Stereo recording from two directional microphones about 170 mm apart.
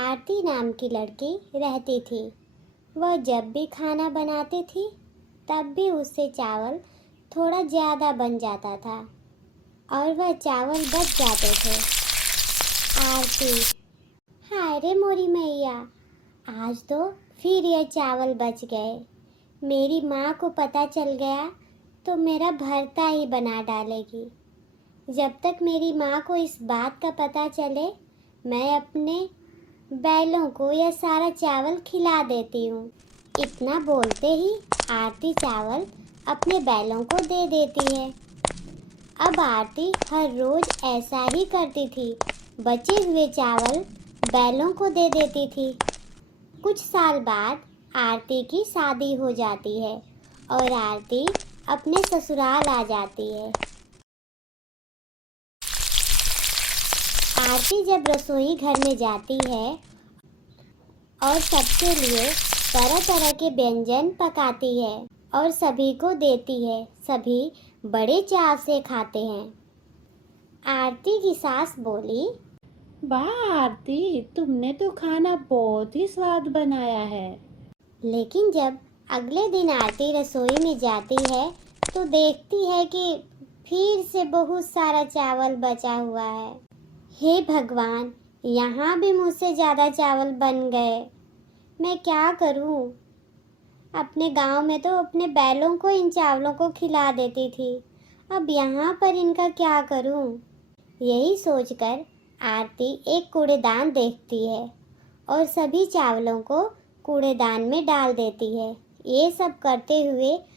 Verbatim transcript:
आरती नाम की लड़की रहती थी। वह जब भी खाना बनाती थी तब भी उससे चावल थोड़ा ज़्यादा बन जाता था और वह चावल बच जाते थे। आरती, हाय रे मोरी मैया, आज तो फिर ये चावल बच गए। मेरी माँ को पता चल गया तो मेरा भरता ही बना डालेगी। जब तक मेरी माँ को इस बात का पता चले मैं अपने बैलों को यह सारा चावल खिला देती हूँ। इतना बोलते ही आरती चावल अपने बैलों को दे देती है। अब आरती हर रोज़ ऐसा ही करती थी, बचे हुए चावल बैलों को दे देती थी। कुछ साल बाद आरती की शादी हो जाती है और आरती अपने ससुराल आ जाती है। आरती जब रसोई घर में जाती है और सबके लिए तरह तरह के व्यंजन पकाती है और सभी को देती है। सभी बड़े चाव से खाते हैं। आरती की सास बोली, वाह आरती, तुमने तो खाना बहुत ही स्वाद बनाया है। लेकिन जब अगले दिन आरती रसोई में जाती है तो देखती है कि फिर से बहुत सारा चावल बचा हुआ है। हे भगवान, यहाँ भी मुझसे ज़्यादा चावल बन गए। मैं क्या करूँ? अपने गांव में तो अपने बैलों को इन चावलों को खिला देती थी, अब यहाँ पर इनका क्या करूँ? यही सोचकर आरती एक कूड़ेदान देखती है और सभी चावलों को कूड़ेदान में डाल देती है। ये सब करते हुए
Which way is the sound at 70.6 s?
30° right (ahead or behind).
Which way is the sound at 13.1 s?
Centre (ahead or behind).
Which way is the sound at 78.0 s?
30° right (ahead or behind).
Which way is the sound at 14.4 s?
30° right (ahead or behind).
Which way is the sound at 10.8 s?
Centre (ahead or behind).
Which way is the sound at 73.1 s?
35° right (ahead or behind).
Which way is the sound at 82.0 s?
30° right (ahead or behind).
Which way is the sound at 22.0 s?
30° right (ahead or behind).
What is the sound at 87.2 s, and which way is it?
A child's voice, 25° right (ahead or behind).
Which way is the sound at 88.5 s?
30° right (ahead or behind).